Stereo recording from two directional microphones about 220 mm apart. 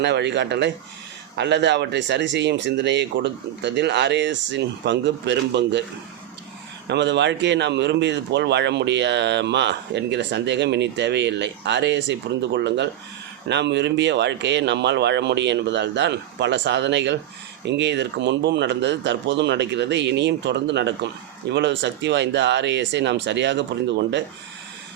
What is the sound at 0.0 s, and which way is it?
Speech, 50° right (ahead or behind).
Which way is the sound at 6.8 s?
50° right (ahead or behind).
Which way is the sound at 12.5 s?
50° right (ahead or behind).